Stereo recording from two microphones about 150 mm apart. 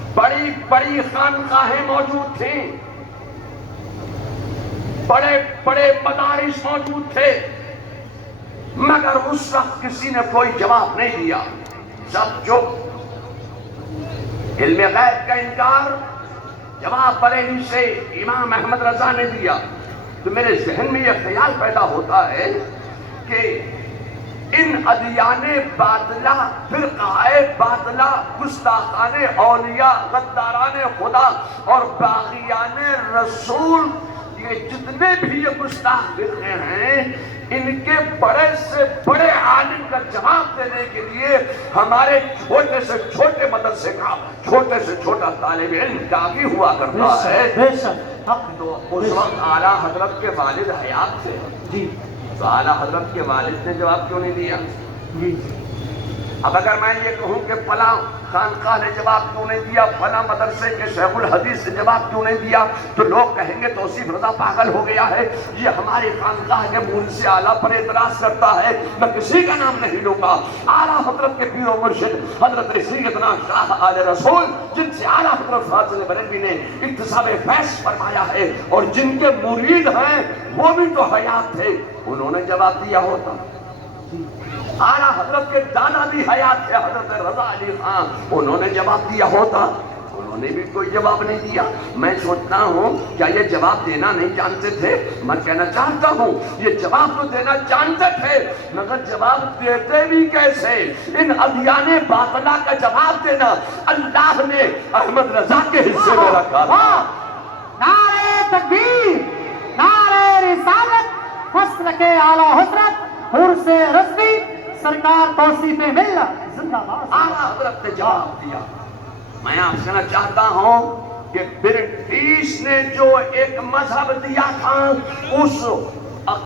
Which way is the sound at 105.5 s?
25° left (ahead or behind).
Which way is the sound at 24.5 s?
25° left (ahead or behind).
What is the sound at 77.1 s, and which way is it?
A man's voice, 30° left (ahead or behind).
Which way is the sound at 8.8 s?
20° left (ahead or behind).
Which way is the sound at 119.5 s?
25° left (ahead or behind).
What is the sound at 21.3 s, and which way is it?
A man's voice, 20° left (ahead or behind).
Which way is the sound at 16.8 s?
20° left (ahead or behind).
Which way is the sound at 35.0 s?
25° left (ahead or behind).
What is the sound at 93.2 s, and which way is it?
A man's voice, 25° left (ahead or behind).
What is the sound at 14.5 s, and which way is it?
A man's voice, 20° left (ahead or behind).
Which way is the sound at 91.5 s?
25° left (ahead or behind).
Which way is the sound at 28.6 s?
20° left (ahead or behind).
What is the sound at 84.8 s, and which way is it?
A man's voice, 30° left (ahead or behind).